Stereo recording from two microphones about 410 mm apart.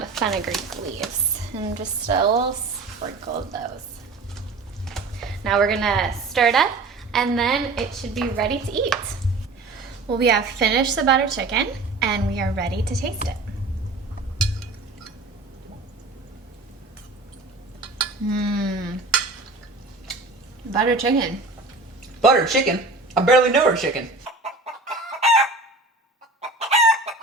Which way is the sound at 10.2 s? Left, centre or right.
Right.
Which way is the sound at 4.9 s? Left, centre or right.
Centre.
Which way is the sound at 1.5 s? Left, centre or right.
Centre.